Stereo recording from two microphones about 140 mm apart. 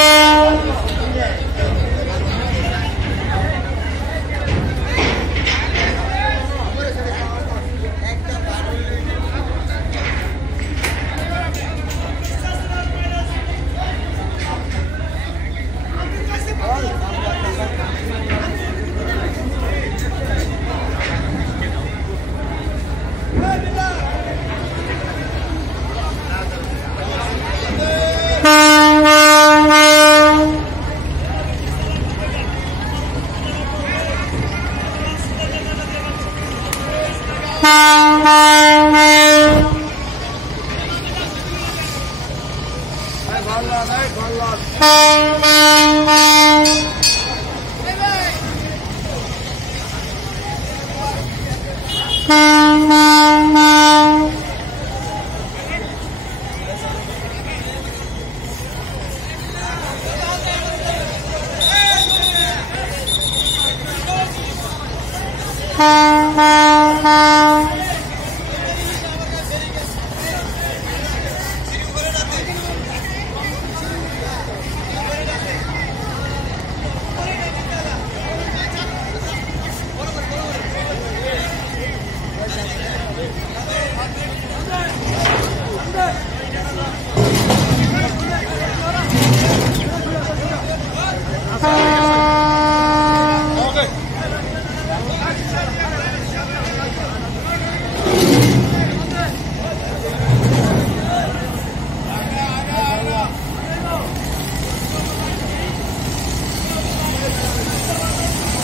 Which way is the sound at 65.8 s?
Centre (ahead or behind).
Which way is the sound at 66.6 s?
20° right (ahead or behind).